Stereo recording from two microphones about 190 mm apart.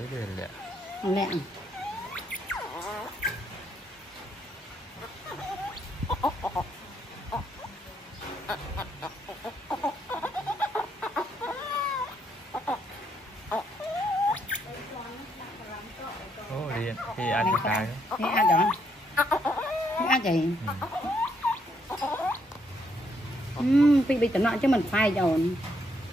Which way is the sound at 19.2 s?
10° left (ahead or behind).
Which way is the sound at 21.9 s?
5° left (ahead or behind).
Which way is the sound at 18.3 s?
45° left (ahead or behind).